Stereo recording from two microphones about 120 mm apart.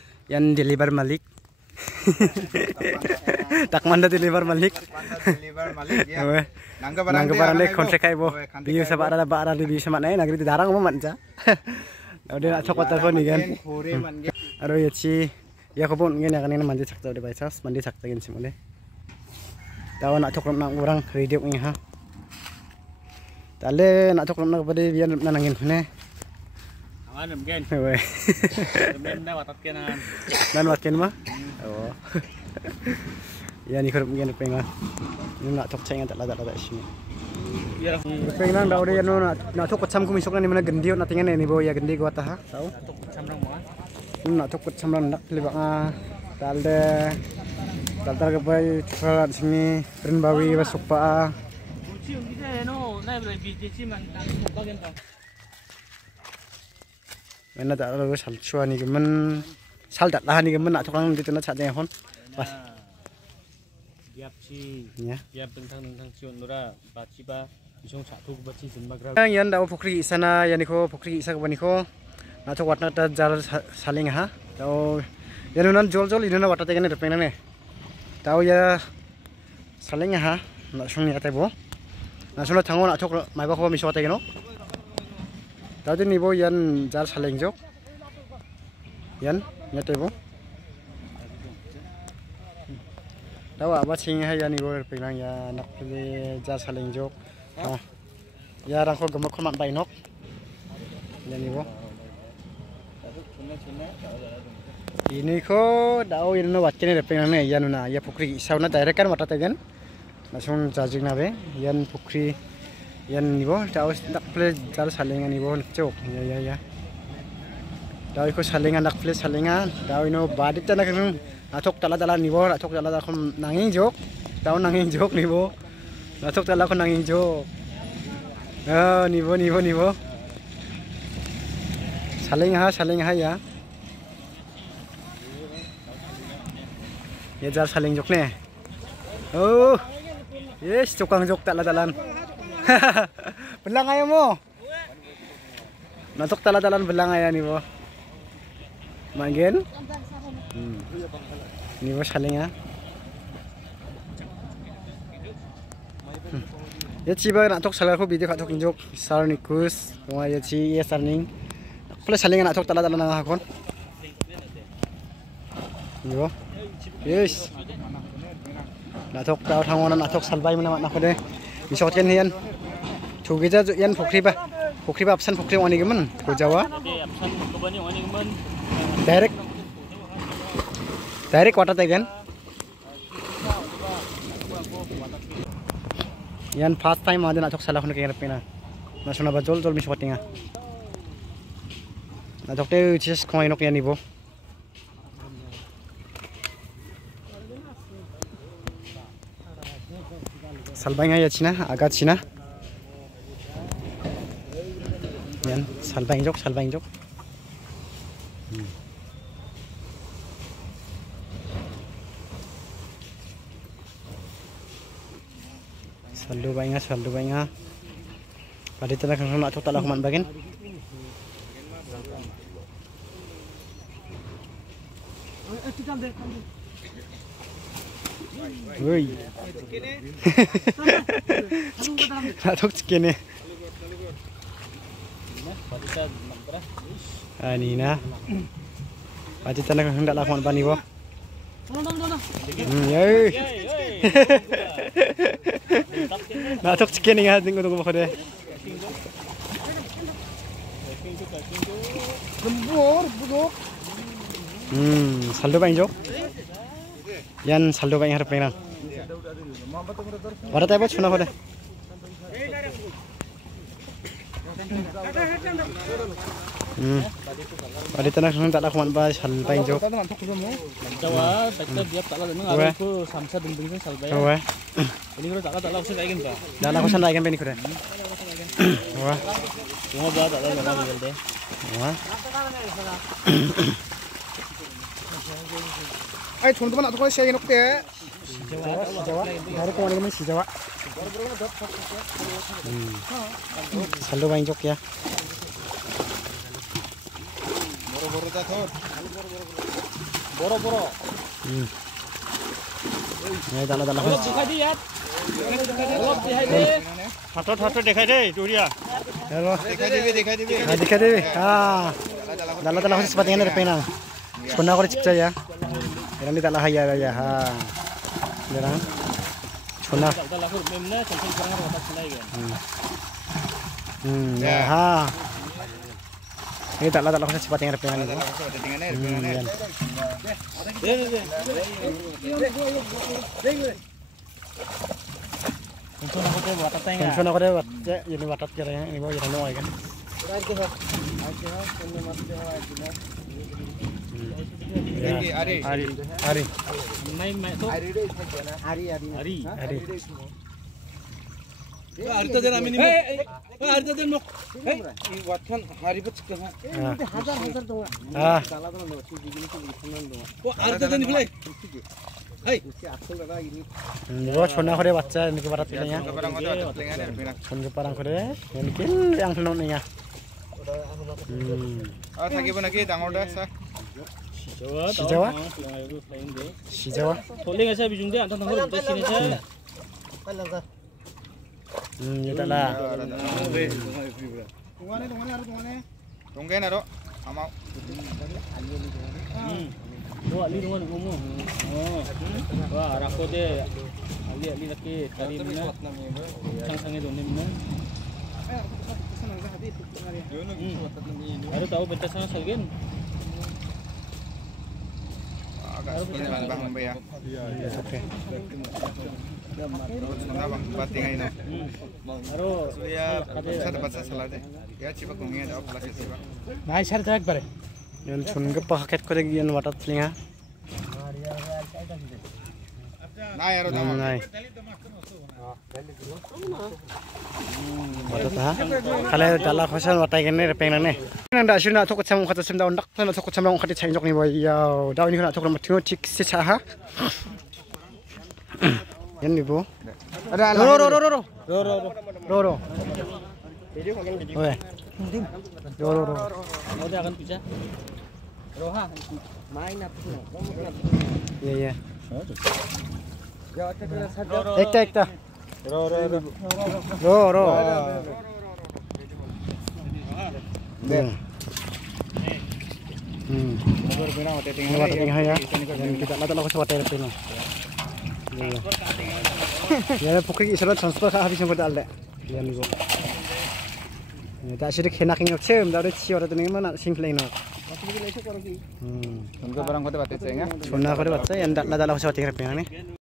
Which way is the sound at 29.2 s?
40° right (ahead or behind).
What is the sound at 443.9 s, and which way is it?
Speech, 80° left.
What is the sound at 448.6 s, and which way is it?
A man's voice, 60° left (ahead or behind).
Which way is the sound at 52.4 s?
25° left (ahead or behind).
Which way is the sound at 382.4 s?
20° right (ahead or behind).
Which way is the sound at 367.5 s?
10° right (ahead or behind).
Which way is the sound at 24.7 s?
45° right (ahead or behind).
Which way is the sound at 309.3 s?
5° right (ahead or behind).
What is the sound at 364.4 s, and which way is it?
Speech, 15° right (ahead or behind).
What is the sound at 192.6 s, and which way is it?
Speech, 25° right (ahead or behind).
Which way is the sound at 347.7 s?
45° right (ahead or behind).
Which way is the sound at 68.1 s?
80° left.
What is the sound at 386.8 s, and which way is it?
Boat, 35° right (ahead or behind).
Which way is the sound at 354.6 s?
55° right (ahead or behind).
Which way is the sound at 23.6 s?
25° right (ahead or behind).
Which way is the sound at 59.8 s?
15° right (ahead or behind).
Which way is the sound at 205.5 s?
20° right (ahead or behind).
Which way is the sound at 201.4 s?
25° right (ahead or behind).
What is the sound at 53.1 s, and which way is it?
Speech, 55° left (ahead or behind).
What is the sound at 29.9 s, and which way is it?
Speech, 20° right (ahead or behind).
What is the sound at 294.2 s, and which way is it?
Speech, 10° left (ahead or behind).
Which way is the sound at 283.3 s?
20° right (ahead or behind).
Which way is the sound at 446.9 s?
45° left (ahead or behind).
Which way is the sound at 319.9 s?
15° right (ahead or behind).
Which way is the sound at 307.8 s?
65° right (ahead or behind).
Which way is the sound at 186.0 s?
35° right (ahead or behind).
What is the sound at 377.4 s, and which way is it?
Speech, 65° left (ahead or behind).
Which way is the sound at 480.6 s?
5° right (ahead or behind).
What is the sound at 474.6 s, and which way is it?
Speech, 30° left (ahead or behind).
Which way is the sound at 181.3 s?
5° right (ahead or behind).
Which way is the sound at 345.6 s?
35° right (ahead or behind).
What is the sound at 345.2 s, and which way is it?
Speech, 50° right (ahead or behind).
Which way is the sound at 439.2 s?
20° right (ahead or behind).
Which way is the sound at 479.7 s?
45° left (ahead or behind).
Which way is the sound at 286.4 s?
50° left (ahead or behind).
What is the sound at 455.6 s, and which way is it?
Speech, 45° left (ahead or behind).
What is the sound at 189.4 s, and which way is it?
Speech, 25° right (ahead or behind).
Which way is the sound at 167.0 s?
5° right (ahead or behind).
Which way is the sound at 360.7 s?
55° right (ahead or behind).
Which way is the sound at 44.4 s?
5° left (ahead or behind).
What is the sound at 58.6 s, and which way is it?
Speech, 25° left (ahead or behind).